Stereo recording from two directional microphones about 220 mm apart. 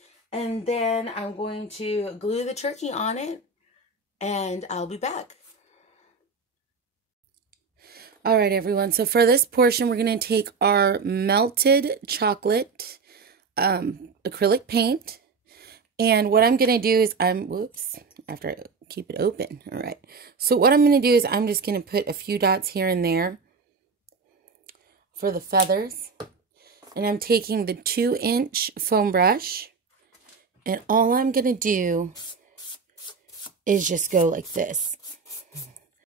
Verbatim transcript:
And then I'm going to glue the turkey on it, and I'll be back. All right, everyone. So for this portion, we're going to take our melted chocolate um, acrylic paint. And what I'm going to do is I'm, whoops, after I keep it open. All right. So what I'm going to do is I'm just going to put a few dots here and there for the feathers. And I'm taking the two inch foam brush. And all I'm going to do is just go like this.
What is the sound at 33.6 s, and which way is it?
Speech, 35° right (ahead or behind).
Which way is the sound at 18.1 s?
45° right (ahead or behind).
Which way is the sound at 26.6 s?
45° right (ahead or behind).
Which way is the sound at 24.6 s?
40° right (ahead or behind).